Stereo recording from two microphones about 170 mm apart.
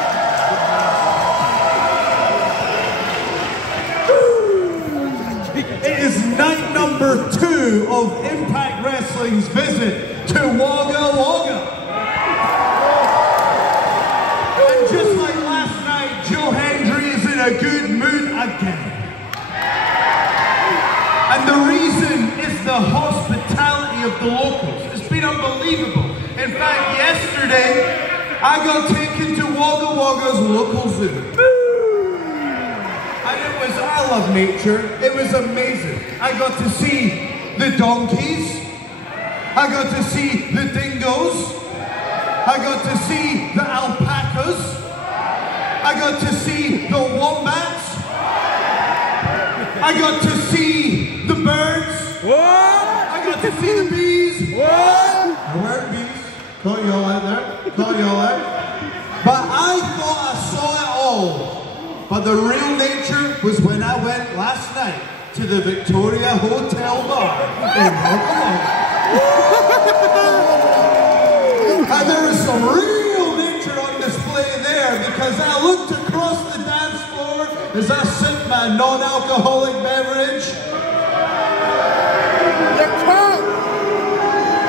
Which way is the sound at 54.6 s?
90° left.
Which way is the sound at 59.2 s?
15° left (ahead or behind).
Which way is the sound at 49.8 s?
5° left (ahead or behind).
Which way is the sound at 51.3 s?
10° left (ahead or behind).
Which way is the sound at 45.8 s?
5° left (ahead or behind).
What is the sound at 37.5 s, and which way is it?
A man's voice, 5° left (ahead or behind).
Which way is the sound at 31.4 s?
75° left (ahead or behind).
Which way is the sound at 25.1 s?
10° left (ahead or behind).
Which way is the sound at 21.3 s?
5° left (ahead or behind).